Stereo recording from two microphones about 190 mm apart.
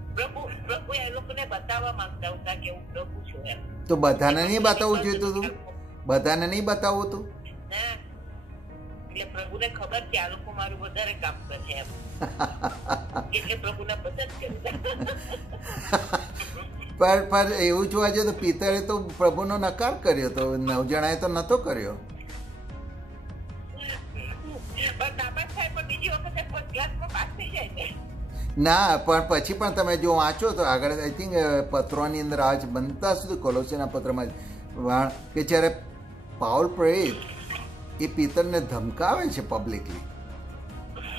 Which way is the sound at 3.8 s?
5° right (ahead or behind).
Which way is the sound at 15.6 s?
5° right (ahead or behind).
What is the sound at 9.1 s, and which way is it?
Speech, 30° right (ahead or behind).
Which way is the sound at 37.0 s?
30° right (ahead or behind).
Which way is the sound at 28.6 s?
5° right (ahead or behind).